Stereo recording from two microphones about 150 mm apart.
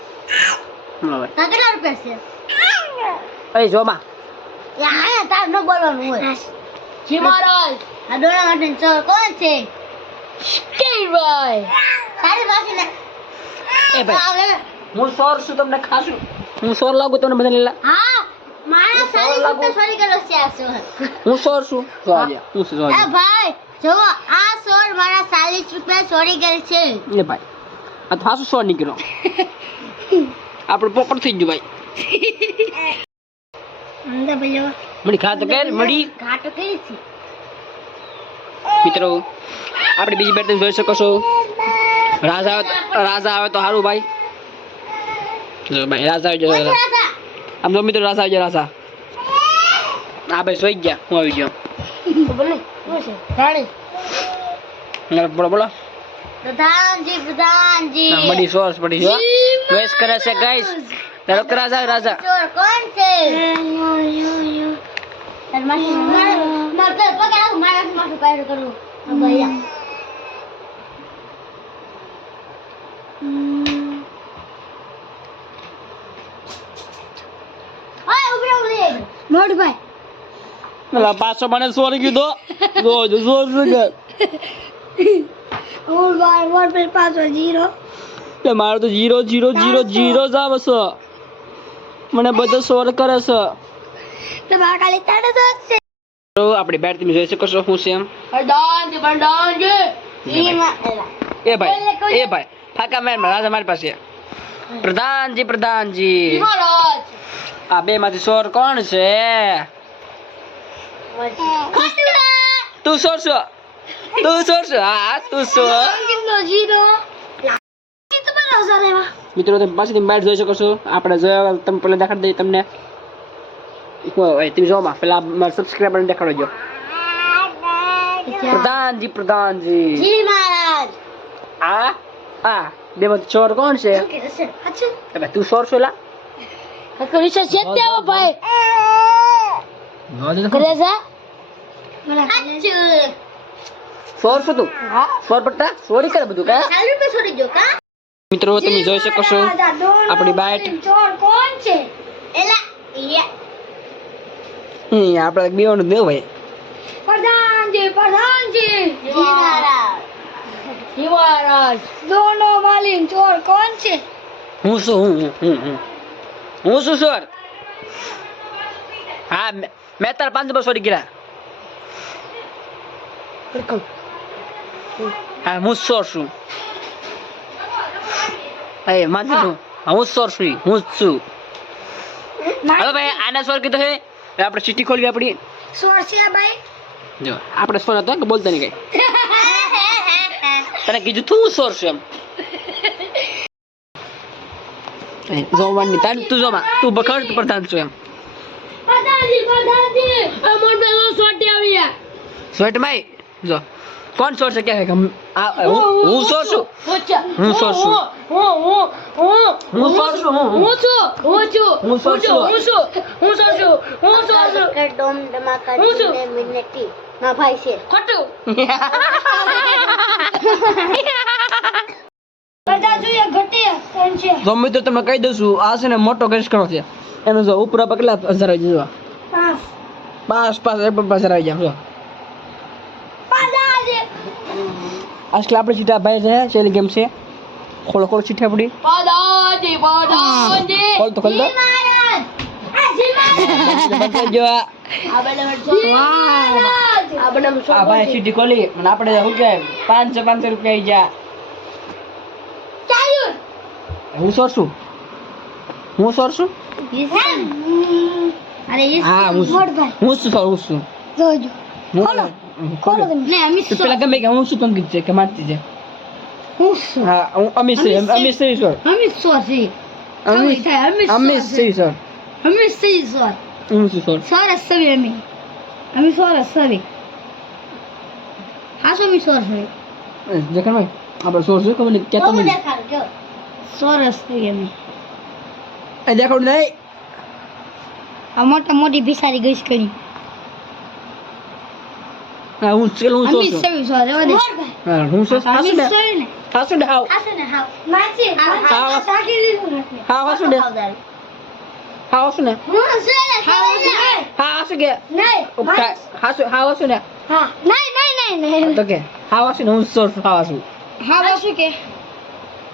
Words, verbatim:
હવે તા કેટલા રૂપિયા છે એ જોબા યાર તાર ન બોલવાનું હોય જી મહારાજ આ દોડા માટે ચોર કોણ છે કેવાય તારી પાસે ને એ ભાઈ હું સોર છું તમને ખાશું હું સોર લાગુ તમને બધાને લા હા મારા સાલી કુત્તે સોરી કરો છે આ સોર હું સોર છું જો આ હું સોર એ ભાઈ જો આ સોર મારા ચાલીસ રૂપિયા સોરી કરે છે એ ભાઈ આ થાસુ સોર નીકળો આપણે પોપટ થઈ ગયું ભાઈ અંદા ભાઈઓ મડી ખા તો કે મડી ખા તો કરી છે મિત્રો આપણે બીજી બેટ જોઈ શકો છો રાજા રાજા આવે તો હારું ભાઈ જો ભાઈ રાજા આવે આમ તો મિત્રો રાજા આવે રાજા આ ભાઈ સોઈ ગયા હું આવી ગયો બોલે શું છે રાણી બોલો બોલો પ્રધાનજી પ્રધાનજી બડી સોર્સ બડી જો વેસ કરે છે ગાઈસ તારો રાજા રાજા ચોર કોણ છે તાર માસી માર માર તો પગાવ મારા માથું કાઢ કરું ભૈયા ઓય ઉભરો લે મોડ ભાઈ મલા પાછો મને સોરી કીધો જો જો સોર છે ઓર ભાઈ વોર પર પાછો જીરો તે મારો તો જીરો જીરો જીરો જીરો જ આવે છે મને બધો સોર કરે છે તો મારા ખાલી તાડે છે તો આપણે બેટ તમે જોઈ શકો છો હું છે એમ બળદાનજી બળદાનજી એ ભાઈ એ ભાઈ ફાકા મેન રાજા મારી પાસે પ્રધાનજી પ્રધાનજી મહારાજ આ બે માંથી સોર કોણ છે તું સોર છો તું સોર છો હા તું સોર જીરો મિત્રો તમે પાછી બેટ જોઈ શકો છો આપણે જોયા તમે પેલા દેખાડી દઈએ તમને તમે જો માં પેલા મારા સબસ્ક્રાઇબર દેખાડો જો પ્રધાનજી પ્રધાનજી જી મહારાજ આ આ બે માં ચોર કોણ છે અચ્છા તું ચોર છો લા હકરી છે જેતે આવો ભાઈ કરે જા મને અચ્છા ચોર છો તું હા ચોર પટ્ટા ચોરી કરે બધું કા ચાલીસ રૂપિયા છોડી જો કા મિત્રો તમે જોઈ શકો છો આપણી બાઈટ ચોર કોણ છે એલા હમ આપણે બેવાનું દેવ ભાઈ પ્રધાનજી પ્રધાનજી જી મહારાજ જી મહારાજ દોનો માલિન ચોર કોણ છે હું છું હું હું હું છું ચોર હા મેં તાર પાંચ બસો ચોરી કર્યા Ah, mus sorsu. Hey, manju. mus sorsu. Musu. Hello भाई आना स्वर कितो है આપણે ચીટી ખોલવી આપડી સ્વર છે ભાઈ જો આપણે સ્વર હતો કે બોલતા નહીં કઈ તને કીધું તું સ્વર છે એમ જોવાન ની તાર તું જોમાં તું બખડ પ્રધાન છો એમ પ્રધાનજી પ્રધાનજી આ મોર પેલો સોટી આવ્યા સોટ ભાઈ જો કોણ સ્વર છે કે હું હું સ્વર છું હું સ્વર છું હું હું હું હું સ્વર છું હું છું હું છું હું સ્વર છું હું છું હું સ્વર છું હું સ્વર છું કે ડોમ ધમાકા ને મિનિટી ના ભાઈ છે ખોટું બધા જોઈએ ઘટે કોણ છે જો મેં તો તમને કહી દઉં છું આ છે ને મોટો કેસ કરો છે એનો જો ઉપર પકલા હજાર આવી જવા પાંચ પાંચ પાંચ એક પાંચ હજાર આવી જાવ आजकल આપણે ચીટા ભાઈ છે છેલ્લી ગેમ છે ખોલો ખોલો ચીઠી આપડી પાદાજી પાદાજી ખોલ તો ખોલ દો આ જીમાન જો આ બને વાહ આ બને આ ભાઈ ચીઠી ખોલી મને આપણે હું કે પાંચસો પાંચસો રૂપિયા આવી જા ચાલ્યું હું સોરશું હું સોરશું અરે હા હું હું સોરશું જોજો ખોલો ખોલો ને અમી તો પેલા ગમે કે હું શું તમ કીધે કે મારતી છે હું હા હું અમી છે અમી છે સર અમી સો છે અમી અમી અમી છે સર અમી છે સર હું શું સર સર સવી અમી અમી સર સવી હા સો અમી સર છે દેખાણ ભાઈ આપણે સોર છે કોને કે તમે દેખાડ કે સર સવી અમી એ દેખાડ નહીં આ મોટા મોટી ભિસારી ગઈસ કરી હા હું ચેલ હું સોર છું હા હું સોર હાસુ ને હાસુ ને હાવ હાસુ ને હાવ માચી હા સાકી દીધું નથી હા હાસુ ને હા હાસુ ને હું સોલે હા હાસુ કે નહીં હાસુ હા હાસુ ને હા નહીં નહીં નહીં તો કે હા હાસુ ને હું સોર હા હાસુ હા હાસુ કે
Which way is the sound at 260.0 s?
15° right (ahead or behind).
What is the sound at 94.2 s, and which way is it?
Child singing, 75° right (ahead or behind).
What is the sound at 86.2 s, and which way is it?
A woman's voice, 85° right.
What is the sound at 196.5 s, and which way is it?
A man's voice, centre (ahead or behind).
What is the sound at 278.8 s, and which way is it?
Speech, 65° right (ahead or behind).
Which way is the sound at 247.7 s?
80° right.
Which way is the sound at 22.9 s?
60° right (ahead or behind).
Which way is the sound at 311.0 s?
60° right (ahead or behind).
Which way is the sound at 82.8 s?
5° right (ahead or behind).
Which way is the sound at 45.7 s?
Centre (ahead or behind).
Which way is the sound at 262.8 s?
25° right (ahead or behind).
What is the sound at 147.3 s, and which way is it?
A child's voice, 90° right.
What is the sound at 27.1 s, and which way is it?
Speech, 15° left (ahead or behind).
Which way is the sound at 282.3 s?
50° right (ahead or behind).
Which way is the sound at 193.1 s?
90° right.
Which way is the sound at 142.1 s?
90° right.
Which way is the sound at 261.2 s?
5° left (ahead or behind).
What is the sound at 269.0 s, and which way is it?
Speech, 80° right.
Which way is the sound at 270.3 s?
90° right.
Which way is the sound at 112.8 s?
Centre (ahead or behind).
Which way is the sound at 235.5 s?
15° right (ahead or behind).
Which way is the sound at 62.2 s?
15° right (ahead or behind).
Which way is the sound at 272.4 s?
70° right (ahead or behind).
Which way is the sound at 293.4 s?
35° right (ahead or behind).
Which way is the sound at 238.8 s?
5° right (ahead or behind).